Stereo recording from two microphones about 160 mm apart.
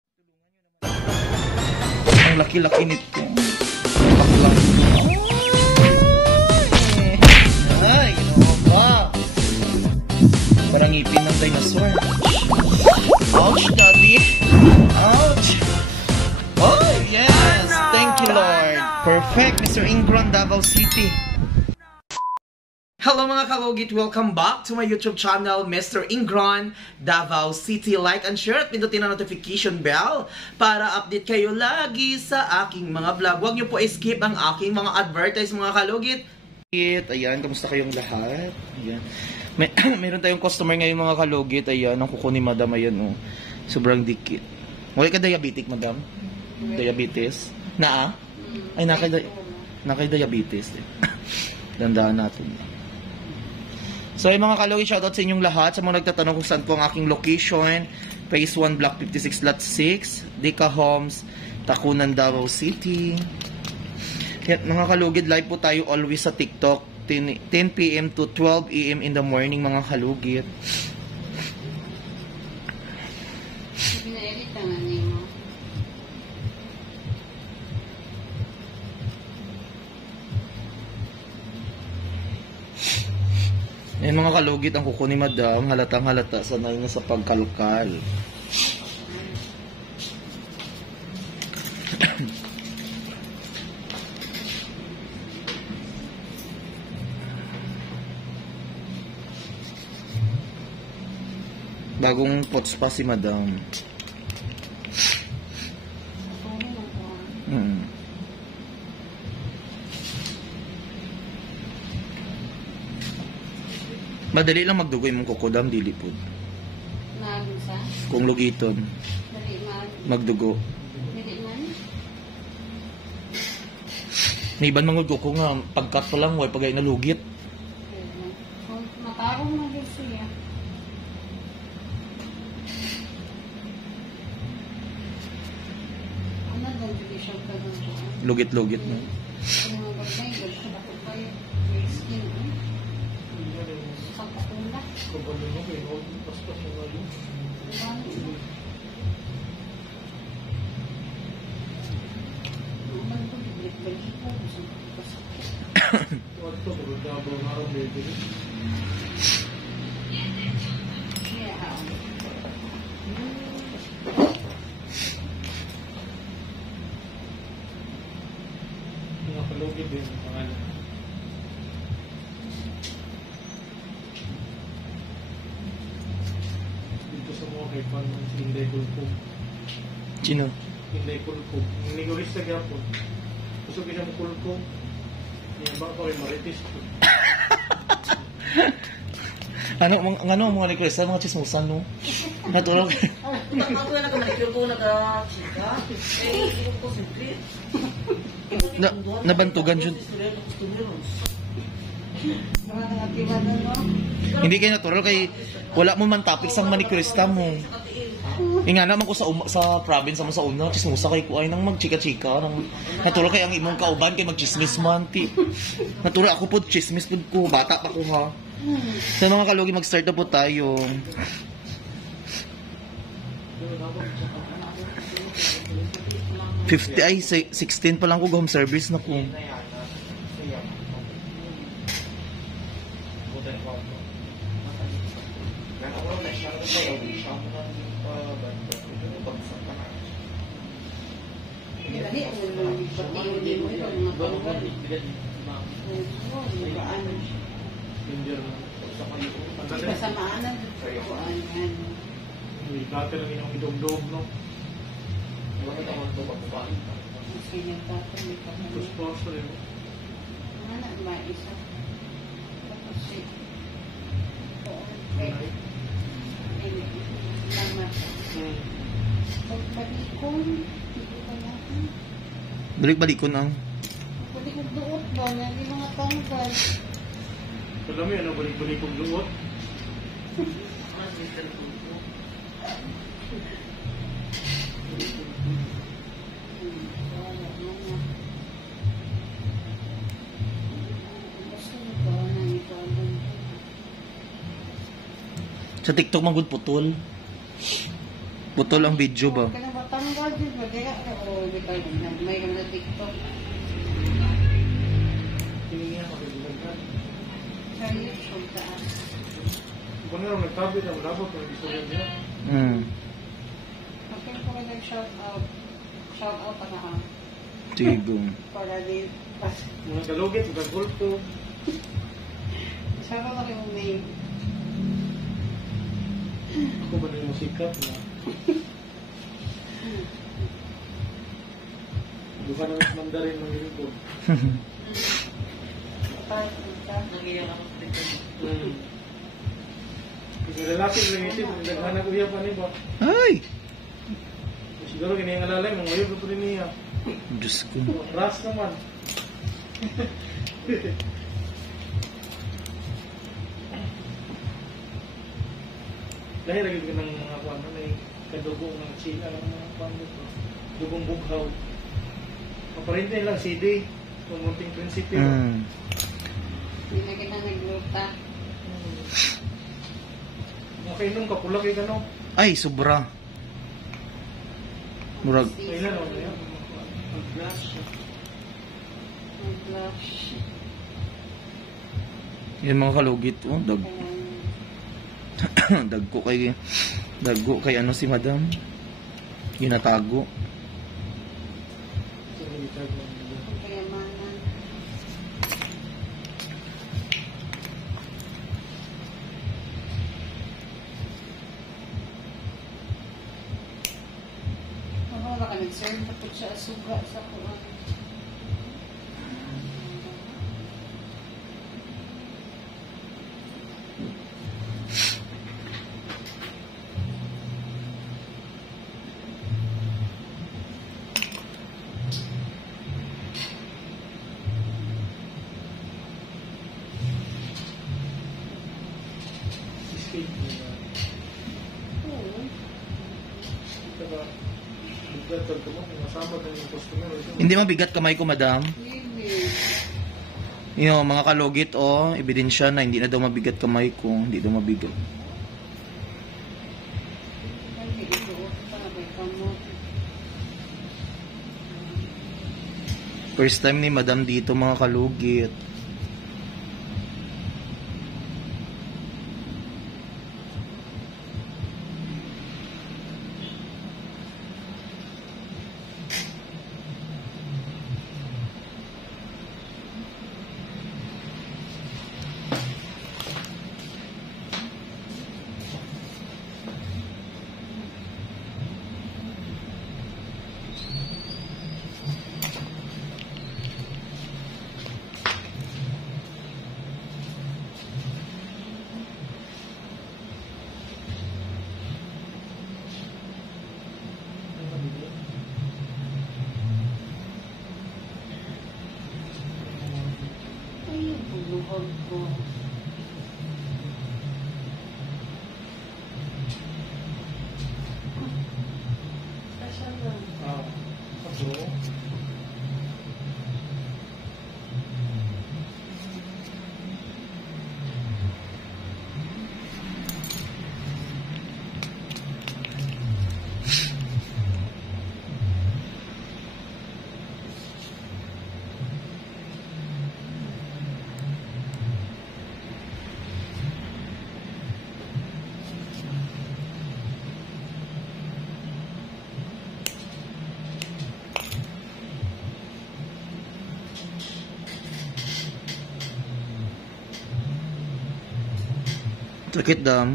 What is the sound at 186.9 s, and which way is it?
Chuckle, 65° right (ahead or behind).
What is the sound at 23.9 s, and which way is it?
Speech, centre (ahead or behind).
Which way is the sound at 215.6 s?
60° right (ahead or behind).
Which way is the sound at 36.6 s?
60° right (ahead or behind).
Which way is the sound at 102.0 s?
90° right.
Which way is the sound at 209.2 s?
45° right (ahead or behind).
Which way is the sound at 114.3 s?
80° right.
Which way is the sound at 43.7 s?
90° right.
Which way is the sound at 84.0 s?
65° right (ahead or behind).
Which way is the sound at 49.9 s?
65° right (ahead or behind).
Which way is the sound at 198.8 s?
80° right.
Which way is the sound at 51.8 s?
65° right (ahead or behind).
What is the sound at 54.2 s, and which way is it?
A man's voice, 50° right (ahead or behind).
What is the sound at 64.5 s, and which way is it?
A man's voice, 70° right (ahead or behind).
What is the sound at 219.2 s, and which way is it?
A woman's voice, 60° right (ahead or behind).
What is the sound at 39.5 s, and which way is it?
Speech, 65° right (ahead or behind).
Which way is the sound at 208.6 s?
65° right (ahead or behind).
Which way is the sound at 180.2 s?
65° right (ahead or behind).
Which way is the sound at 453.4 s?
90° right.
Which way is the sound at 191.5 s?
55° right (ahead or behind).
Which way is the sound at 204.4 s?
60° right (ahead or behind).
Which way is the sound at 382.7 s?
70° right (ahead or behind).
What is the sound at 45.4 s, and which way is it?
Speech, 50° right (ahead or behind).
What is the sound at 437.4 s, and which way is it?
Speech, 90° right.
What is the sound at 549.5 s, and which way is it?
A man's voice, 90° right.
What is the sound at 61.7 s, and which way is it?
Speech, 80° right.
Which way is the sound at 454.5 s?
90° right.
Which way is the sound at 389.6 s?
70° right (ahead or behind).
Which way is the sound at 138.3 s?
90° right.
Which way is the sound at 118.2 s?
80° right.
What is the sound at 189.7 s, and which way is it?
A man's voice, 65° right (ahead or behind).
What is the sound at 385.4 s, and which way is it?
Speech, 85° right.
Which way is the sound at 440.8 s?
90° right.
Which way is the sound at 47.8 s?
55° right (ahead or behind).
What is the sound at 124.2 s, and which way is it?
A man's voice, 70° right (ahead or behind).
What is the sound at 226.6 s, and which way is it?
Speech, 85° right.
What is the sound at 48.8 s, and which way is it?
A man's voice, 50° right (ahead or behind).